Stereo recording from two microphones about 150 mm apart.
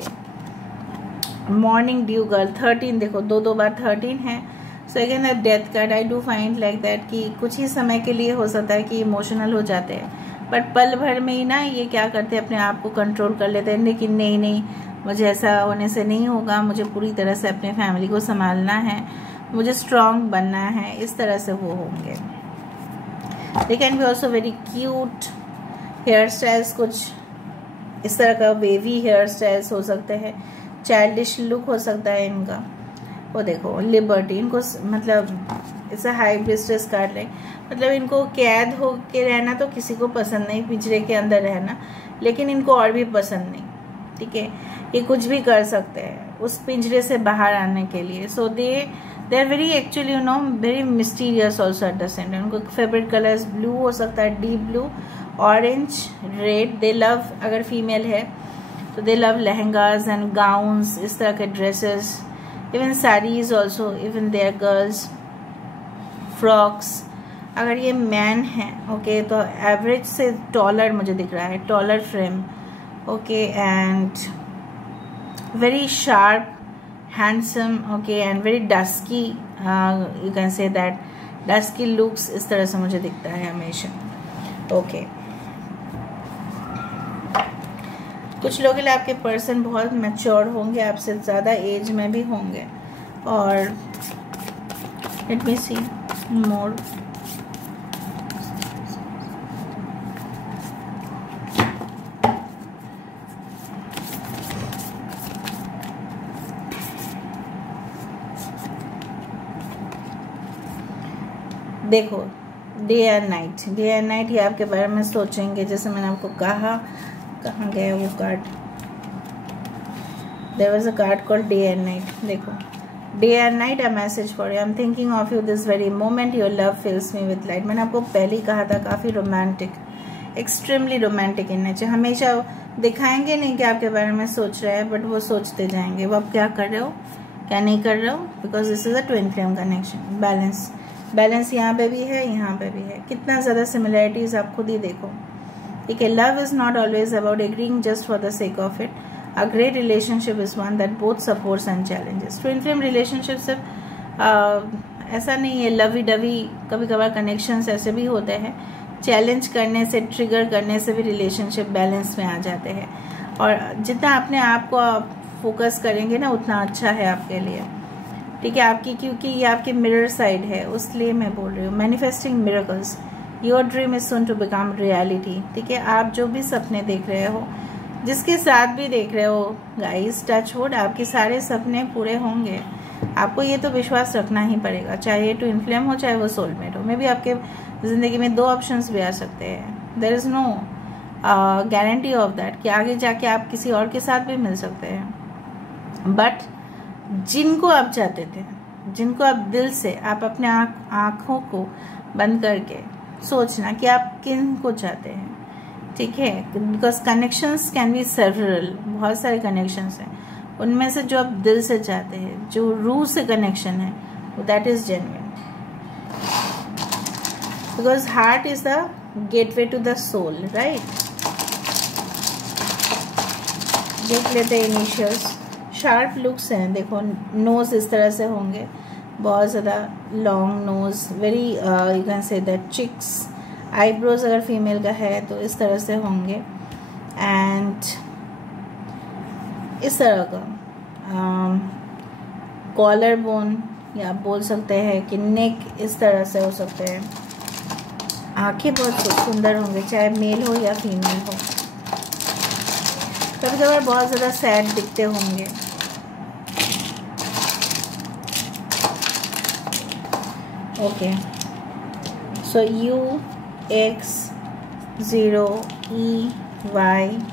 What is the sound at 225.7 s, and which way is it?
A woman's voice, 30° right (ahead or behind).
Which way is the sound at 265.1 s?
15° right (ahead or behind).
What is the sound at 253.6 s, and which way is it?
A woman's voice, 20° right (ahead or behind).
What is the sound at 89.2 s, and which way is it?
A woman's voice, centre (ahead or behind).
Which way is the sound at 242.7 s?
30° right (ahead or behind).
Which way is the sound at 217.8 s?
20° right (ahead or behind).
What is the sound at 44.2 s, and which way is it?
A woman's voice, 15° right (ahead or behind).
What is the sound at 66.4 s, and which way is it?
A woman's voice, centre (ahead or behind).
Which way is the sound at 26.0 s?
20° right (ahead or behind).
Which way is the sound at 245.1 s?
30° right (ahead or behind).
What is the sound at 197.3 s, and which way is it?
A woman's voice, 10° right (ahead or behind).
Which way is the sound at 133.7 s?
15° right (ahead or behind).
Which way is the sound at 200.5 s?
15° right (ahead or behind).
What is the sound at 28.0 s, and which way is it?
A woman's voice, 15° right (ahead or behind).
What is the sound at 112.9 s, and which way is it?
A woman's voice, 20° right (ahead or behind).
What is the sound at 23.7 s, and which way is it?
A woman's voice, 20° right (ahead or behind).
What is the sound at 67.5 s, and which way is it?
A woman's voice, 5° right (ahead or behind).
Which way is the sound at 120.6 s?
20° right (ahead or behind).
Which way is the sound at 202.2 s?
10° right (ahead or behind).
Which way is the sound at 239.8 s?
30° right (ahead or behind).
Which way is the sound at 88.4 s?
Centre (ahead or behind).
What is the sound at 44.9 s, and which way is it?
A woman's voice, 15° right (ahead or behind).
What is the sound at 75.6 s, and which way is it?
A woman's voice, 15° right (ahead or behind).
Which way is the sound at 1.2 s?
20° right (ahead or behind).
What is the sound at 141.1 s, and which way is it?
A woman's voice, 25° right (ahead or behind).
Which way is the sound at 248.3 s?
30° right (ahead or behind).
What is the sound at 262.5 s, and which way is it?
A woman's voice, 35° right (ahead or behind).